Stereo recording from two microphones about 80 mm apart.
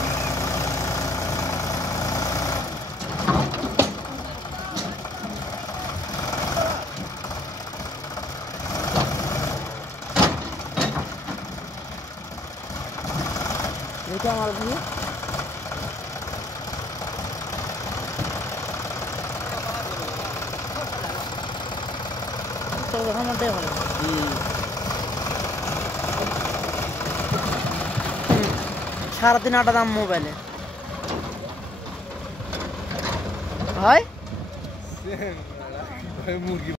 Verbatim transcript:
ये क्या मार दी? तो वहाँ मंडे वाले। सारा दिन आटा दाम मोबाइले। हाय? मुर्गी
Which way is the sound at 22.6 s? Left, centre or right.
Left.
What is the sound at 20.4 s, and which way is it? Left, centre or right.
Engine, left.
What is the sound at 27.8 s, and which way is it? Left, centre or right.
Vehicle, centre.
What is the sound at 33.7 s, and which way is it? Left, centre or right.
Vehicle, centre.